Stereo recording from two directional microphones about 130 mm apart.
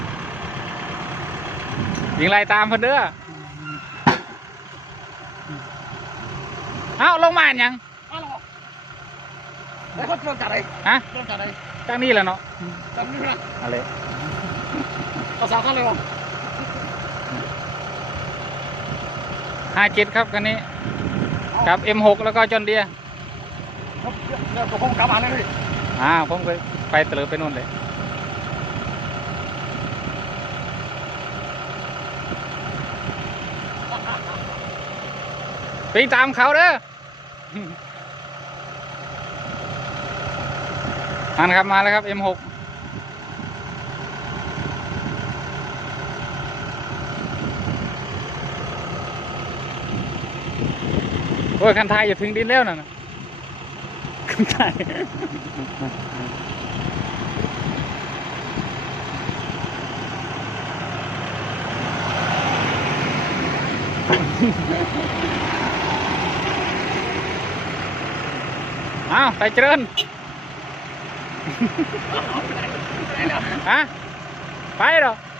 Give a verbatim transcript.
ยิงไล่ตามเพิ่นเด้อเอ้าลงมาอย่างแล้วเขาลงจากไหนฮะลงจากไหนจากนี่แหละเนาะจากนี่นะอะไรภาษาเขาเลยวะห้าเจ็ดครับคันนี้กับ เอ็ม หก แล้วก็จอนเดียครับเดี๋ยวผมกลับมาเลยพี่อ่าผมเคยไปเตลิดไปนู่นเลยไปตามเขาเด้อมาครับมาแล้วครับ เอ็ม หกโอ้ยคันไทยอย่าถึงดินแล้วนะคันไทยอ้าวไปเจริญฮะไปหรอ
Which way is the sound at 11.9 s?
5° right (ahead or behind).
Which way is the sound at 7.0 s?
10° right (ahead or behind).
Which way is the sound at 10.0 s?
25° right (ahead or behind).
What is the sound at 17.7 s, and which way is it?
Vehicle, 35° right (ahead or behind).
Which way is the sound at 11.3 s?
35° right (ahead or behind).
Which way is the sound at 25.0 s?
25° right (ahead or behind).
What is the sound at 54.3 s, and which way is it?
Speech, 20° left (ahead or behind).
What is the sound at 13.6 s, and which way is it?
Speech, 25° right (ahead or behind).